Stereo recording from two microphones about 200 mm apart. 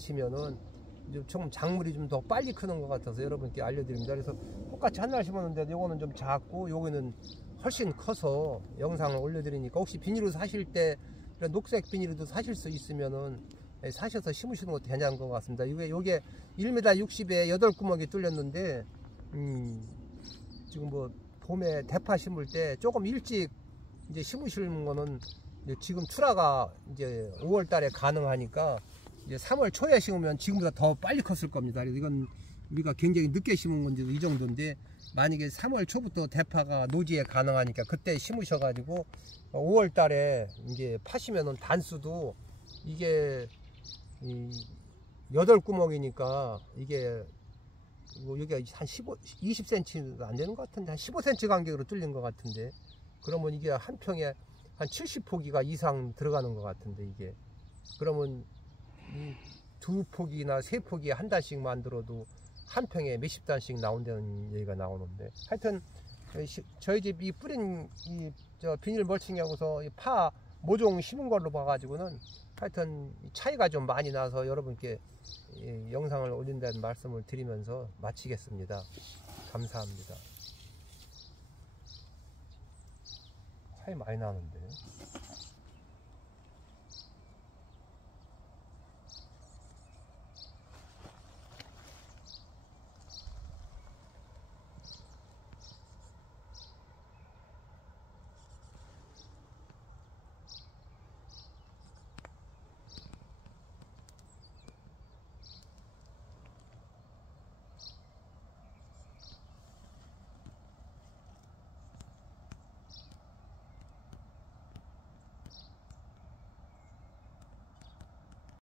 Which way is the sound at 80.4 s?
30° left (ahead or behind).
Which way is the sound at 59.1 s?
5° right (ahead or behind).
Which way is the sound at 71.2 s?
20° right (ahead or behind).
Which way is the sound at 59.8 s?
20° right (ahead or behind).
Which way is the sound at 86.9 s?
45° left (ahead or behind).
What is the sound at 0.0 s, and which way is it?
A man's voice, 20° right (ahead or behind).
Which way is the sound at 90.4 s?
50° left (ahead or behind).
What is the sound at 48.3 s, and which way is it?
Speech, 20° right (ahead or behind).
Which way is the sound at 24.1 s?
15° right (ahead or behind).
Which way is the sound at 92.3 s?
55° left (ahead or behind).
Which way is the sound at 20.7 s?
15° right (ahead or behind).